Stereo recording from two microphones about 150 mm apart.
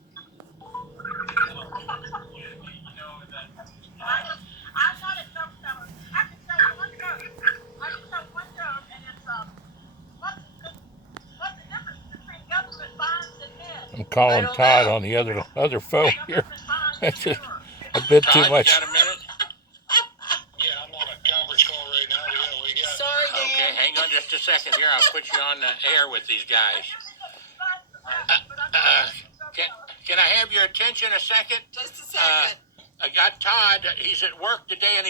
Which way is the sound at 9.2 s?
25° left (ahead or behind).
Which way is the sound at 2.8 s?
15° left (ahead or behind).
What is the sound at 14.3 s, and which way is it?
Speech, 30° left (ahead or behind).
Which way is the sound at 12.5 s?
25° left (ahead or behind).